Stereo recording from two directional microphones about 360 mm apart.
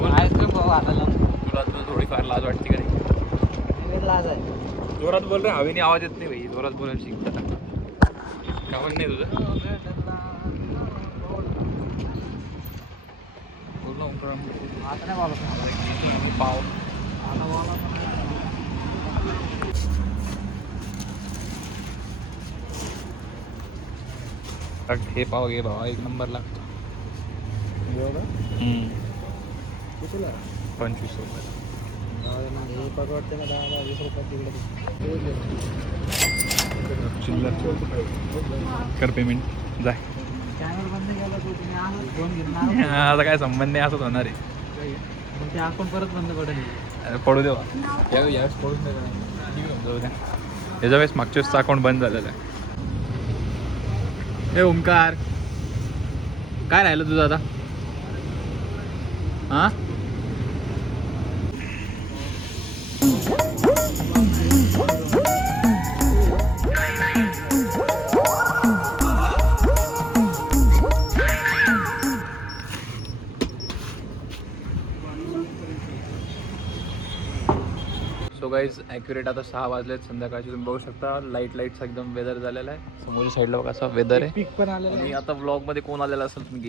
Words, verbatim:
तुला तुला थोडीफार लाज वाटते का नाही? लाज आहे. जोरात बोल रे, हवेने आवाज येत नाही भाई. जोरात बोलायला शिकता का म्हण नाही तुझं? बोल ना आता नाही बोलत पाव हे पाव घे भावा, एक नंबर लागतो. पंचवीस रुपये परवडते ना. दहा दहा वीस रुपये तिकडे चिल्लर कर पेमेंट जाय. आता काय संबंध नाही, असंच होणार आहे. ते अकाउंट परत बंद पडेल. पडू देवा यावेळेस पडून जाऊ द्या. याच्या वेळेस मागच्या वेळेसचं अकाउंट बंद झालेलं आहे. हे ओमकार काय राहिलं तुझं आता? हां सो गाईज ॲक्युरेट आता सहा वाजलेत संध्याकाळचे. तुम्ही बघू शकता लाईट लाईटचा एकदम वेदर झालेला आहे. समोरच्या साईडला बघा असा वेदर आहे. पीक पण आलेला आहे. आणि आता व्लॉगमध्ये कोण आलेला असेल तुम्ही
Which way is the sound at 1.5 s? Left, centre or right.
Centre.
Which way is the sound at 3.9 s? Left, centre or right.
Left.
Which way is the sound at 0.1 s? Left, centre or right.
Centre.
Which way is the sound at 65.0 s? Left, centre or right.
Centre.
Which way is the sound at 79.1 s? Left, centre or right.
Centre.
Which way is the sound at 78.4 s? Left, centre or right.
Centre.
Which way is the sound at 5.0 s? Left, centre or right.
Centre.